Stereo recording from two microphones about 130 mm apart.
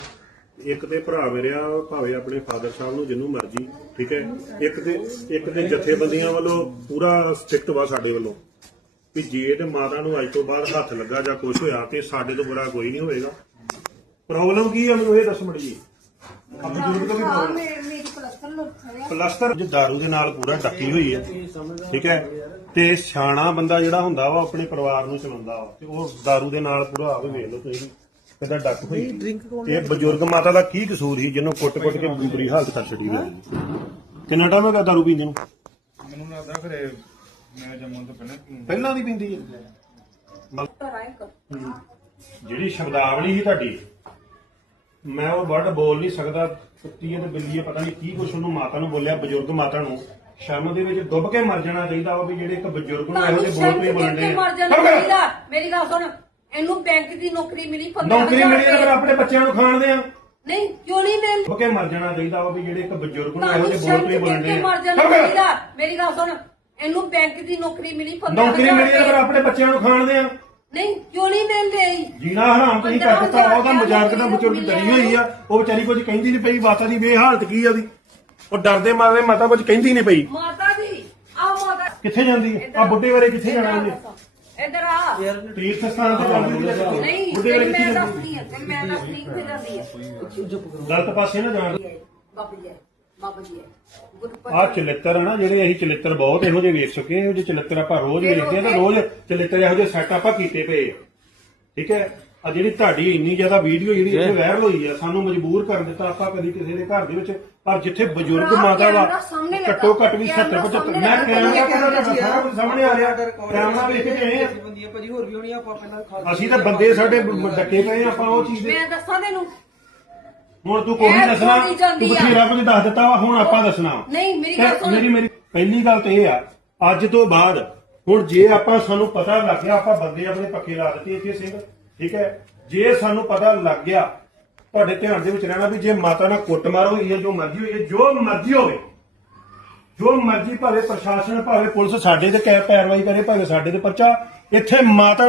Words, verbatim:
एक तो भरा मेरे भावें अपने फादर साहब नूं जिन्नू मर्जी, ठीक है, एक ते एक ते जथेबंदियां वालों पूरा स्ट्रिक्ट वा साडे वालों कि जे ते माता नूं अज तो बाद हथ लगा जां कुछ होया ते साडे तो बुरा कोई नहीं होएगा। प्रॉब्लम की है मैनूं इह दस मड़ी जी, प्लस्तर दारू दे नाल पूरा ढकी हुई है, ठीक है, ते सियाणा बंदा जिहड़ा हुंदा वा अपने परिवार नूं चलाउंदा वा ते ओह दारू दे नाल पूरा आप वेख लो तुसीं किदां ढक होई। ये बजुर्ग माता दा की कसूर ही जिन्हों कुट कुट के बुरी हालत कर छड़ी है। किन्ना टाइम हो गया दारू पींदे नूं? मैनूं लगदा खरे मैं जम्मू तो पहले पहलां दी पींदी है। जिहड़ी शब्दावली ही तुहाडी मैं वो वर्ड बोल नहीं सकता, कुत्ती है बिल्ली है, पता नहीं की कुछ उन्होंने माता नूं बोलिया, बजुर्ग माता नूं शर्म दे विच डुब के मर जाना चाहिए वा भी जिहड़े एक बजुर्ग नूं इहो जिहे बोल पे बोलण दे। मेरी गल सुण, इहनूं बैंक दी नौकरी मिली, नौकरी मिली ते फिर अपने बच्चों नूं खाण देआं नहीं, क्यों नहीं मिल डुब के मर जाना चाहिए वा भी जिहड़े एक बजुर्ग नूं इहो जिहे बोल पे बोलण दे। मेरी गल सुण, इहनूं बैंक दी नौकरी मिली, नौकरी मिली ते फिर अपने बच्चों नूं खाण देआं नहीं, क्यों नहीं मिल रही जीना हराम तुसीं कर दित्ता। ਉਹਦਾ ਮਜ਼ਾਕ ਦਾ ਬਚੁਰਗ ਡਰੀ ਹੋਈ ਆ, ਉਹ ਵਿਚਾਰੀ ਕੁਝ ਕਹਿੰਦੀ ਨਹੀਂ ਪਈ, ਮਾਤਾ ਦੀ ਬੇਹਾਲਤ ਕੀ ਆ ਉਹਦੀ, ਉਹ ਡਰਦੇ ਮਾਰੇ ਮਾਤਾ ਕੁਝ ਕਹਿੰਦੀ ਨਹੀਂ ਪਈ। ਮਾਤਾ ਦੀ ਆ ਮਾਤਾ ਕਿੱਥੇ ਜਾਂਦੀ ਆ ਬੁੱਢੇ ਬਾਰੇ ਕਿੱਥੇ ਜਾਣਾ ਉਹਨੇ? ਇੱਧਰ ਆ ਤੀਰਥ ਸਥਾਨ ਤੇ ਜਾਂਦੀ ਨਹੀਂ, ਬੁੱਢੇ ਬਾਰੇ ਕਿੱਥੇ ਜਾਂਦੀ ਆ? ਮੈਂ ਦੱਸਣੀ ਕਿੱਥੇ ਜਾਂਦੀ ਆ, ਗਲਤ ਪਾਸੇ ਨਾ ਜਾਣ। ਬਾਬਾ ਜੀ ਬਾਬਾ ਜੀ ਆ ਚਲਿੱਤਰ ਹੈ ਨਾ ਜਿਹੜੇ ਅਸੀਂ ਚਲਿੱਤਰ ਬਹੁਤ ਇਹੋ ਜਿਹੇ ਵੇਖ ਚੁੱਕੇ, ਇਹੋ ਜਿਹੇ ਚਲਿੱਤਰ ਆਪਾਂ ਰੋਜ਼ ਵੇਖਦੇ ਆ, ਤਾਂ ਰੋਜ਼ ਚਲਿੱਤਰ ਇਹੋ ਜਿਹੇ ਸੈੱਟ ਆਪਾਂ ਕੀਤੇ ਪਏ ਆ, ਠੀਕ ਹੈ। ਆ ਜਿਹੜੀ ਤੁਹਾਡੀ ਇੰਨੀ ਜ਼ਿਆਦਾ ਵੀਡੀਓ ਜਿਹੜੀ ਇੱਥੇ ਵਾਇਰਲ ਹੋਈ ਆ, ਸਾਨੂੰ ਮਜਬੂਰ ਕਰ ਦਿੱਤਾ ਆਪਾਂ ਕਦੀ ਕਿਸੇ ਦੇ ਘਰ ਦੇ ਵਿੱਚ, ਪਰ ਜਿੱਥੇ ਬਜ਼ੁਰਗ ਮਾਤਾ ਵਾ ਘੱਟੋ ਘੱਟ ਵੀ ਸੱਤਰ ਪਚੱਤਰ ਮੈਂ ਕੈਮਰਾ ਸਾਹਮਣੇ ਆ ਰਿਹਾ, ਕੈਮਰਾ ਵੇਖ ਕੇ ਆਏ ਆ ਅਸੀਂ ਤਾਂ ਬੰਦੇ ਸਾਡੇ ਡੱਕੇ ਪਏ ਆਪਾਂ ਉਹ ਚੀਜ਼ ਮੈਂ ਦੱਸਾਂ ਤੈਨੂੰ। ਹੁਣ ਤੂੰ ਕੋਈ ਦੱਸਣਾ, ਤੂੰ ਬਥੇਰਾ ਕੁਝ ਦੱਸ ਦਿੱਤਾ ਵਾ, ਹੁਣ ਆਪਾਂ ਦੱਸਣਾ ਨਹੀਂ। ਮੇਰੀ ਮੇਰੀ ਪਹਿਲੀ ਗੱਲ ਤਾਂ ਇਹ ਆ, ਅੱਜ ਤੋਂ ਬਾਅਦ ਹੁਣ ਜੇ ਆਪਾਂ ਸਾਨੂੰ ਪਤਾ ਲੱਗ ਗਿਆ ਆਪਾਂ ਬੰਦੇ ਆਪਣੇ ਪੱਕੇ ਲਾ ਦਿੱਤੇ ਇੱਥੇ ਸਿੰਘ, ਠੀਕ ਹੈ, ਜੇ ਸਾਨੂੰ ਪਤਾ ਲੱਗ ਗਿਆ ਤੁਹਾਡੇ ਧਿਆਨ ਦੇ ਵਿੱਚ ਰਹਿਣਾ ਵੀ ਜੇ ਮਾਤਾ ਨਾਲ ਕੁੱਟਮਾਰ ਹੋਈ ਹੈ, ਜੋ ਮਰਜ਼ੀ ਹੋਈ ਹੈ, ਜੋ ਮਰਜ਼ੀ ਹੋਵੇ, ਜੋ ਮਰਜ਼ੀ ਭਾਵੇਂ ਪ੍ਰਸ਼ਾਸਨ ਭਾਵੇਂ ਪੁਲਿਸ ਸਾਡੇ ਤੇ ਕਾਰਵਾਈ ਕਰੇ, ਭਾਵੇਂ ਸਾਡੇ ਤੇ ਪਰਚਾ, ਇੱਥੇ ਮਾਤਾ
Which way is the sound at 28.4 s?
25° left (ahead or behind).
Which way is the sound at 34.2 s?
45° left (ahead or behind).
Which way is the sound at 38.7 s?
Centre (ahead or behind).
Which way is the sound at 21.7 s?
25° left (ahead or behind).